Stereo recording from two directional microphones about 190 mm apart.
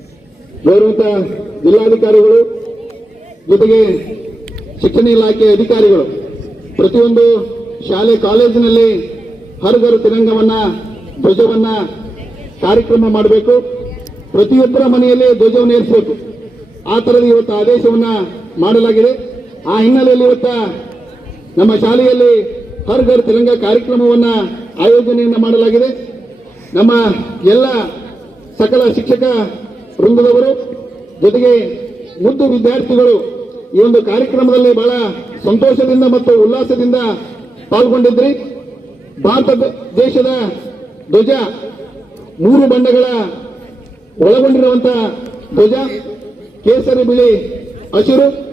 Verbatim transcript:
ಗೌರವಿತ ಜಿಲ್ಲಾಧಿಕಾರಿಗಳು ಜೊತೆಗೆ ಶಿಕ್ಷಣ ಇಲಾಖೆ ಅಧಿಕಾರಿಗಳು ಪ್ರತಿಯೊಂದು ಶಾಲೆ ಕಾಲೇಜಿನಲ್ಲಿ ಹರ್ ಘರ್ ತಿರಂಗವನ್ನ ಧ್ವಜವನ್ನ ಕಾರ್ಯಕ್ರಮ ಮಾಡಬೇಕು. ಪ್ರತಿಯೊಬ್ಬರ ಮನೆಯಲ್ಲಿ ಧ್ವಜವನ್ನು ಏರಿಸಬೇಕು. ಆ ತರದ ಇವತ್ತು ಆದೇಶವನ್ನ ಮಾಡಲಾಗಿದೆ. ಆ ಹಿನ್ನೆಲೆಯಲ್ಲಿ ಇವತ್ತ ನಮ್ಮ ಶಾಲೆಯಲ್ಲಿ ಹರ್ ಘರ್ ತಿರಂಗ ಕಾರ್ಯಕ್ರಮವನ್ನ ಆಯೋಜನೆಯನ್ನ ಮಾಡಲಾಗಿದೆ. ನಮ್ಮ ಎಲ್ಲ ಸಕಲ ಶಿಕ್ಷಕ ವೃಂದದವರು ಜೊತೆಗೆ ಮುದ್ದು ವಿದ್ಯಾರ್ಥಿಗಳು ಈ ಒಂದು ಕಾರ್ಯಕ್ರಮದಲ್ಲಿ ಬಹಳ ಸಂತೋಷದಿಂದ ಮತ್ತು ಉಲ್ಲಾಸದಿಂದ ಪಾಲ್ಗೊಂಡಿದ್ರಿ. ಭಾರತ ದೇಶದ ಧ್ವಜ ಮೂರು ಬಣ್ಣಗಳ ಒಳಗೊಂಡಿರುವಂತಹ ಧ್ವಜ, ಕೇಸರಿ, ಬಿಳಿ, ಹಸಿರು.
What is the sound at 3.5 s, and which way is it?
A man's voice, 15° left (ahead or behind).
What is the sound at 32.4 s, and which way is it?
A man's voice, 15° left (ahead or behind).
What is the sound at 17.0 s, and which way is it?
A man's voice, 15° left (ahead or behind).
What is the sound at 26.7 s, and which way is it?
A man's voice, 15° left (ahead or behind).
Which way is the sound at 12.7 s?
10° left (ahead or behind).